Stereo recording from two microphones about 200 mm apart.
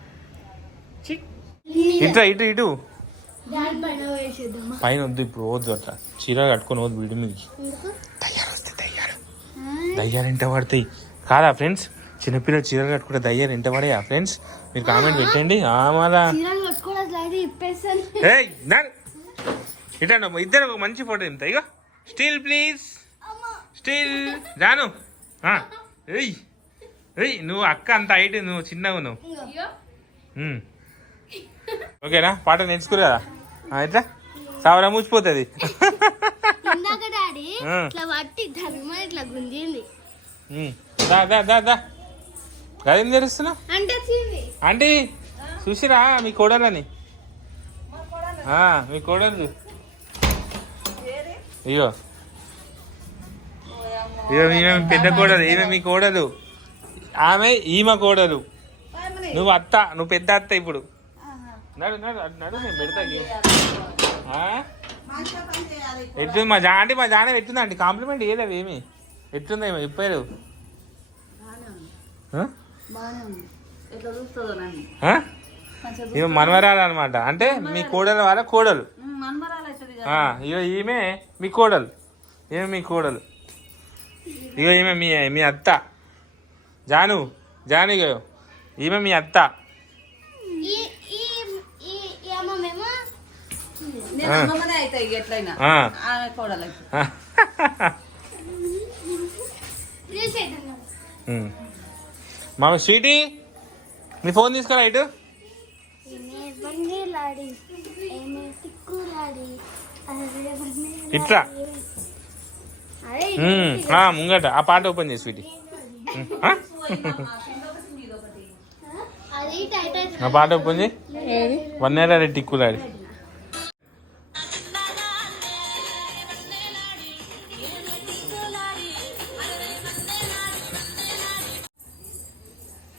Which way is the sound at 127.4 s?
10° right (ahead or behind).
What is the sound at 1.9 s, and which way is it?
Speech, 10° right (ahead or behind).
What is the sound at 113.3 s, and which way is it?
A woman's voice, 5° right (ahead or behind).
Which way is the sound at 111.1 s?
10° right (ahead or behind).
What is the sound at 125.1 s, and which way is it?
Music, 90° right.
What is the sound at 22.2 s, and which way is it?
A man's voice, centre (ahead or behind).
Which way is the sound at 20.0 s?
20° right (ahead or behind).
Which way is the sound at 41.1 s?
35° right (ahead or behind).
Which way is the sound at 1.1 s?
Centre (ahead or behind).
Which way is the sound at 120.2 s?
Centre (ahead or behind).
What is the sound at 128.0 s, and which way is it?
Music, 25° right (ahead or behind).